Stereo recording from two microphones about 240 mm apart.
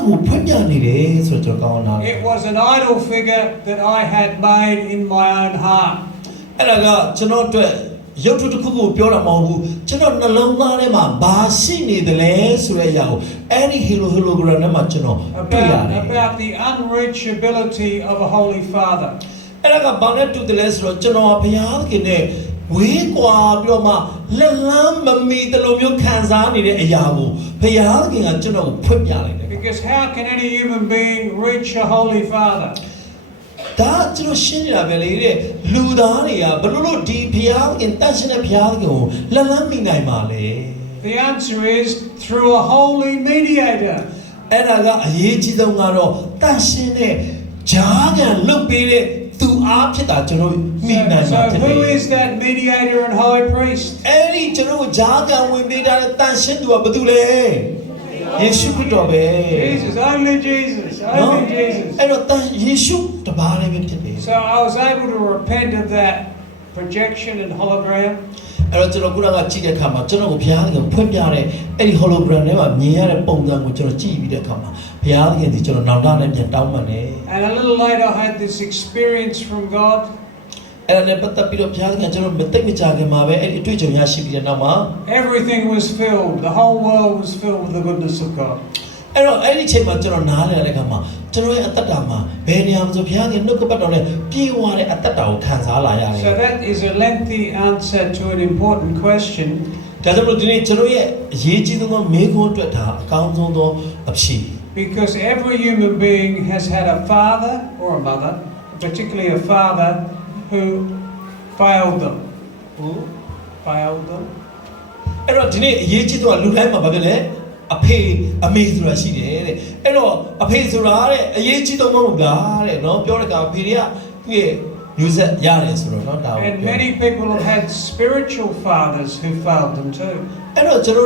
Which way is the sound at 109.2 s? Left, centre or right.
Right.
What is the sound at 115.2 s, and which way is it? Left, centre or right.
A man's voice, right.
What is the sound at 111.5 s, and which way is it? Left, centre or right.
Speech, right.